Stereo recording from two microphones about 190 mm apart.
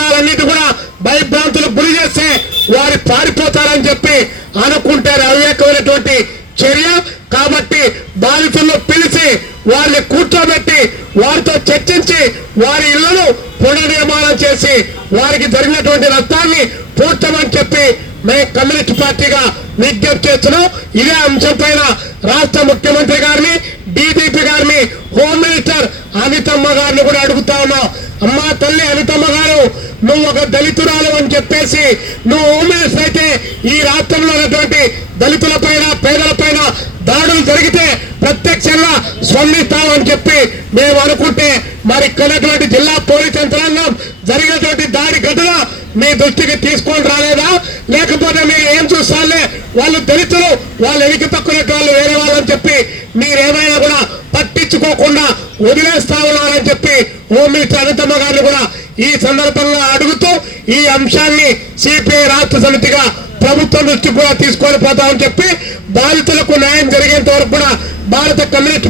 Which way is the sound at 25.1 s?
50° right (ahead or behind).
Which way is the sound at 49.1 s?
55° right (ahead or behind).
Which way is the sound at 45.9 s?
50° right (ahead or behind).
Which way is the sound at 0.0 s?
50° right (ahead or behind).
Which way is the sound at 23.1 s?
50° right (ahead or behind).